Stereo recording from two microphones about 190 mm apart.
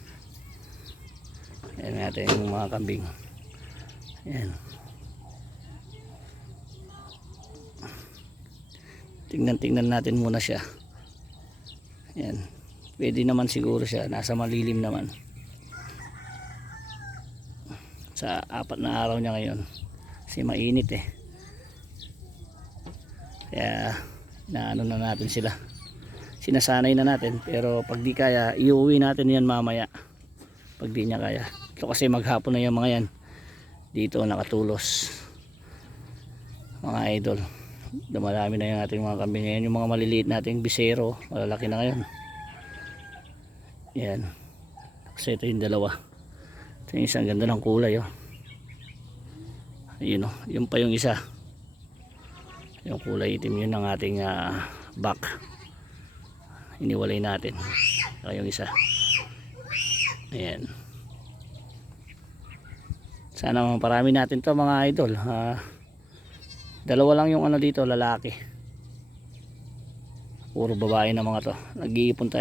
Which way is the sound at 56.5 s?
5° right (ahead or behind).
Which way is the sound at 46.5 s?
10° right (ahead or behind).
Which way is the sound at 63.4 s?
5° right (ahead or behind).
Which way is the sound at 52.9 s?
Centre (ahead or behind).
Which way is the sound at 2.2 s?
30° right (ahead or behind).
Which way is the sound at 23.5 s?
10° right (ahead or behind).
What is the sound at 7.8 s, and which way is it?
Bird, 10° right (ahead or behind).